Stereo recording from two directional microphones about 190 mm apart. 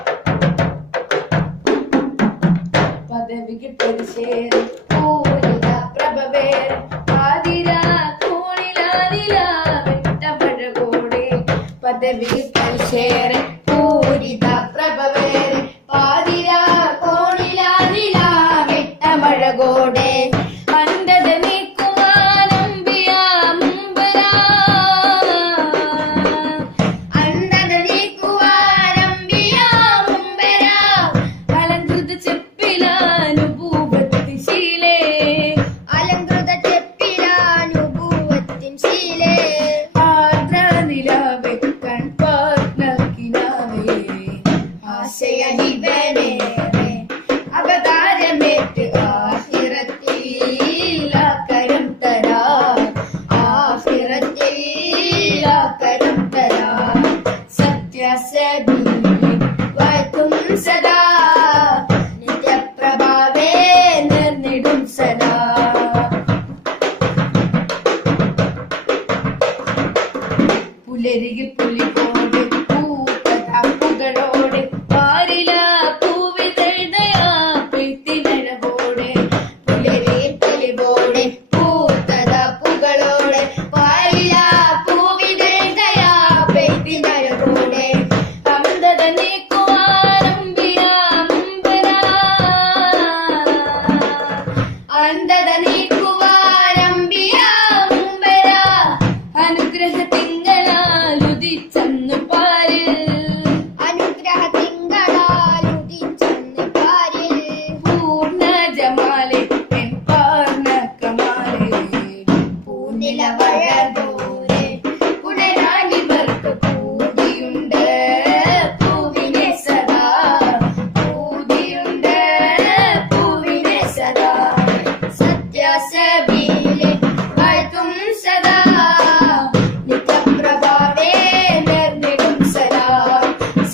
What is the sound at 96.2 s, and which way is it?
Child singing, 45° left (ahead or behind).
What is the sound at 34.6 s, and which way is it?
Music, 35° left (ahead or behind).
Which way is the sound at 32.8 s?
35° left (ahead or behind).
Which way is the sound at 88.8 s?
35° left (ahead or behind).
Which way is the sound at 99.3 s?
45° left (ahead or behind).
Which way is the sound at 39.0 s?
50° left (ahead or behind).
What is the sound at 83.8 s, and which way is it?
Music, 45° left (ahead or behind).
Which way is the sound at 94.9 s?
45° left (ahead or behind).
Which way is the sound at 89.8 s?
30° left (ahead or behind).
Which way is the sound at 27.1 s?
50° left (ahead or behind).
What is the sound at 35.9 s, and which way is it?
Music, 50° left (ahead or behind).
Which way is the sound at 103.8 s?
45° left (ahead or behind).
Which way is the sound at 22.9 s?
25° left (ahead or behind).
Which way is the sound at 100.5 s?
40° left (ahead or behind).